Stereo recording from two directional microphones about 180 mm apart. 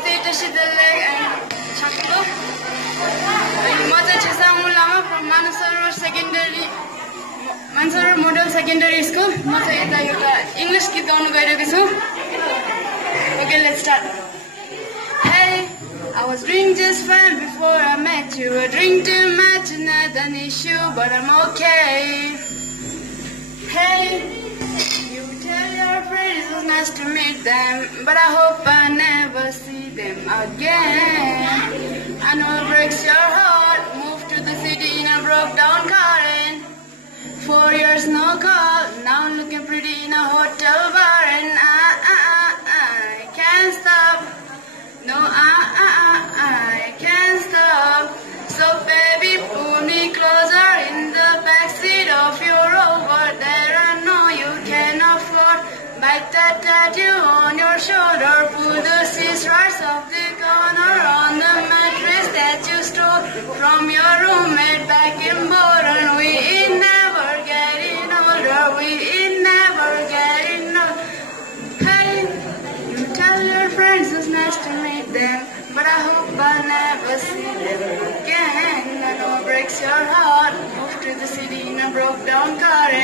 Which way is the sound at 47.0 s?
60° right (ahead or behind).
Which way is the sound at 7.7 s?
55° right (ahead or behind).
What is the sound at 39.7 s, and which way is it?
Singing, 60° right (ahead or behind).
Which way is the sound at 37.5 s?
55° right (ahead or behind).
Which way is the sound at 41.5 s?
55° right (ahead or behind).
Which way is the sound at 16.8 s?
55° right (ahead or behind).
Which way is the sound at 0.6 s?
50° right (ahead or behind).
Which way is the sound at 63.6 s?
60° right (ahead or behind).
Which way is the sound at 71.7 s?
60° right (ahead or behind).